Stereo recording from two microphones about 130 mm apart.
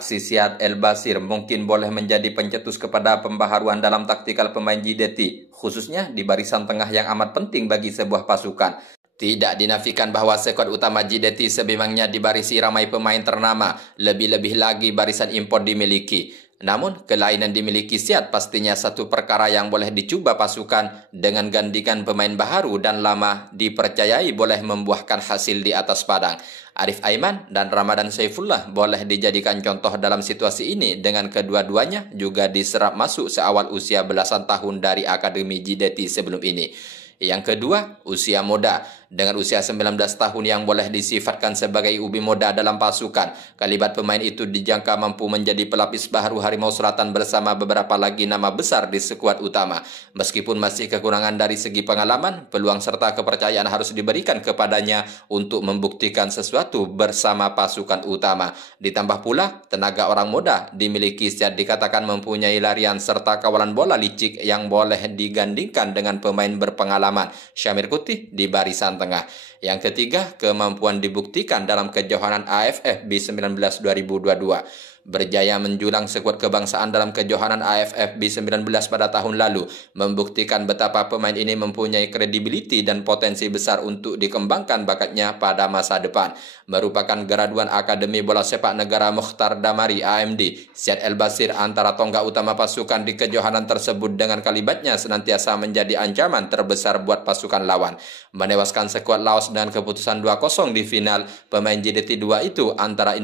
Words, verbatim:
Siad El Basir mungkin boleh menjadi pencetus kepada pembaharuan dalam taktikal pemain G D T, khususnya di barisan tengah yang amat penting bagi sebuah pasukan. Tidak dinafikan bahwa skuad utama G D T sebimangnya dibarisi ramai pemain ternama, lebih-lebih lagi barisan impor dimiliki. Namun, kelainan dimiliki Siad pastinya satu perkara yang boleh dicoba pasukan dengan gantikan pemain baharu dan lama dipercayai boleh membuahkan hasil di atas padang. Arif Aiman dan Ramadan Saifullah boleh dijadikan contoh dalam situasi ini dengan kedua-duanya juga diserap masuk seawal usia belasan tahun dari Akademi G D T sebelum ini. Yang kedua, usia muda. Dengan usia sembilan belas tahun yang boleh disifatkan sebagai ubi muda dalam pasukan, kalibat pemain itu dijangka mampu menjadi pelapis baharu Harimau Selatan bersama beberapa lagi nama besar di skuad utama. Meskipun masih kekurangan dari segi pengalaman, peluang serta kepercayaan harus diberikan kepadanya untuk membuktikan sesuatu bersama pasukan utama. Ditambah pula, tenaga orang muda dimiliki Siad dikatakan mempunyai larian serta kawalan bola licik yang boleh digandingkan dengan pemain berpengalaman Syamir Kutih di barisan tengah. Yang ketiga, kemampuan dibuktikan dalam kejohanan A F F B sembilan belas dua ribu dua puluh dua. Berjaya menjulang skuad kebangsaan dalam kejohanan A F F B sembilan belas pada tahun lalu, membuktikan betapa pemain ini mempunyai kredibiliti dan potensi besar untuk dikembangkan bakatnya pada masa depan. Merupakan graduan Akademi Bola Sepak Negara Mukhtar Damari A M D, Siad El Basir antara tonggak utama pasukan di kejohanan tersebut dengan kalibatnya senantiasa menjadi ancaman terbesar buat pasukan lawan. Menewaskan skuad Laos dengan keputusan dua kosong di final, pemain G D T dua itu antara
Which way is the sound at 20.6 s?
20° right (ahead or behind).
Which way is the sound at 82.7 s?
25° right (ahead or behind).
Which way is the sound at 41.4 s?
20° right (ahead or behind).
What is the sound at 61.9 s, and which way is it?
Speech, 25° right (ahead or behind).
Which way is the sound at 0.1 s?
20° right (ahead or behind).